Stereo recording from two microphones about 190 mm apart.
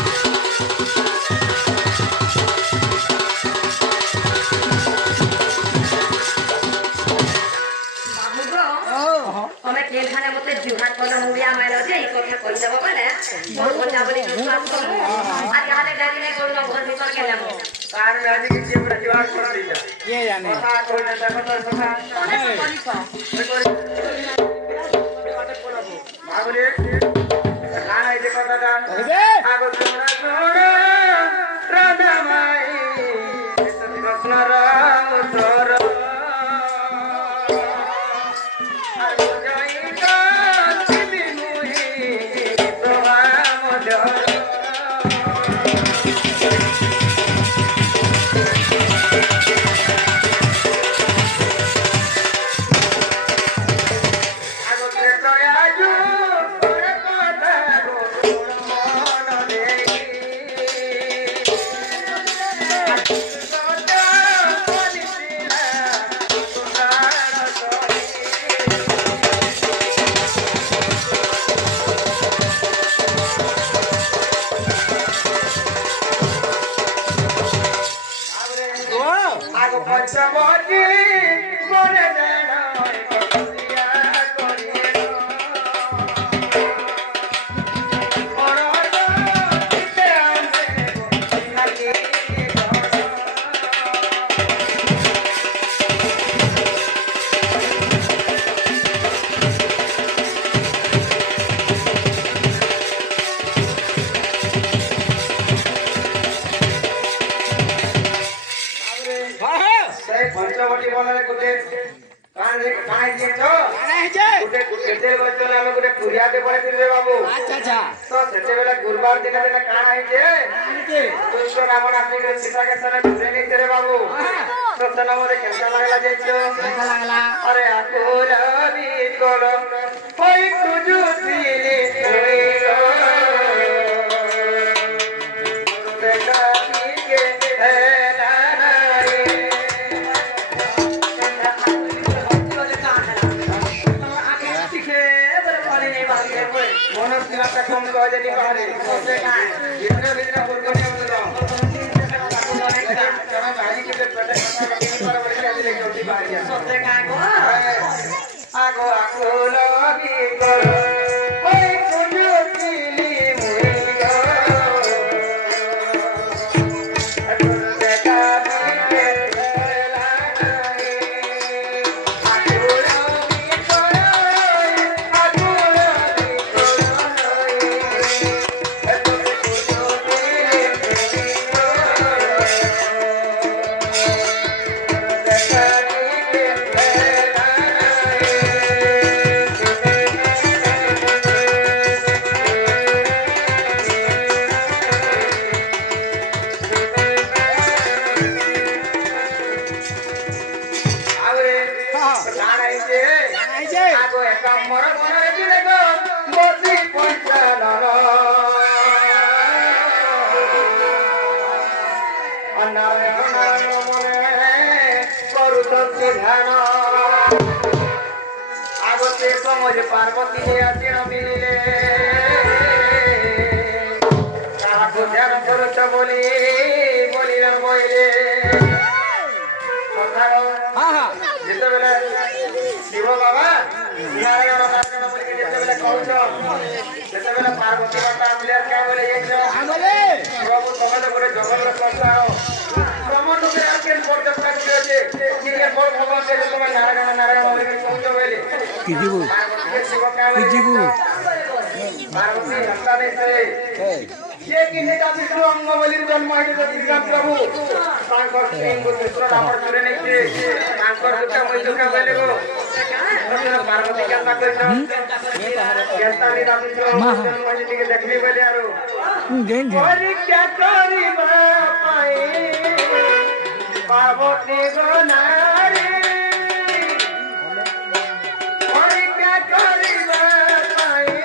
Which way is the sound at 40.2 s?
65° right (ahead or behind).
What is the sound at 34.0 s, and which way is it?
Music, 60° right (ahead or behind).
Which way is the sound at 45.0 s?
40° left (ahead or behind).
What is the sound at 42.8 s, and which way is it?
Music, 60° right (ahead or behind).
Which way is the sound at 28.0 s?
65° right (ahead or behind).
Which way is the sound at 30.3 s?
60° right (ahead or behind).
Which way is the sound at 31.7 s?
65° right (ahead or behind).